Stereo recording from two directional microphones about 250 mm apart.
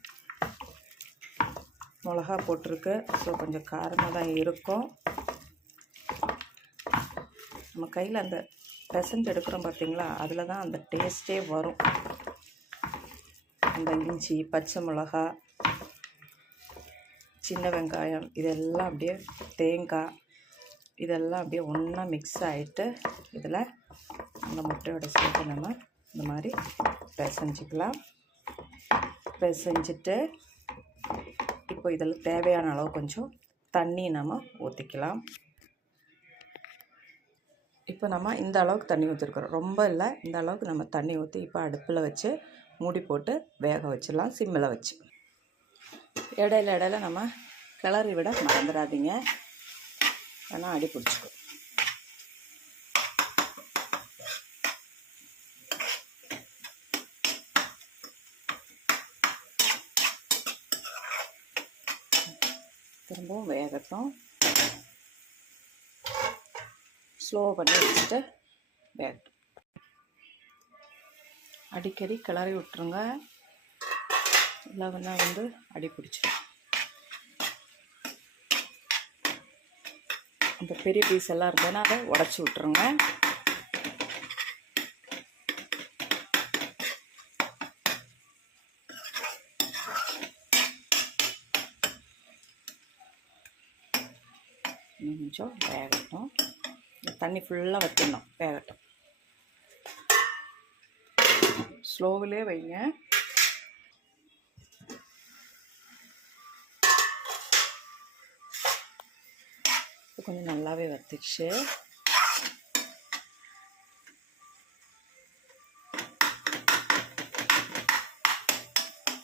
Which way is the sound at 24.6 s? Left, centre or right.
Centre.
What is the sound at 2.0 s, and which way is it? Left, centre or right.
Speech, centre.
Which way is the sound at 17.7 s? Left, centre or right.
Centre.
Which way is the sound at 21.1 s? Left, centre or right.
Centre.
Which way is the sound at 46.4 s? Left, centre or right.
Centre.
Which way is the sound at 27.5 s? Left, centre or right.
Centre.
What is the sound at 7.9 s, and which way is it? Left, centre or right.
Speech, centre.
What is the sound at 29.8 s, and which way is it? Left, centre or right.
Speech, centre.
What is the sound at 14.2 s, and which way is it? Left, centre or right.
Speech, centre.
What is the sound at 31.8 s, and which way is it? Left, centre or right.
Speech, centre.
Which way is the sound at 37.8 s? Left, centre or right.
Centre.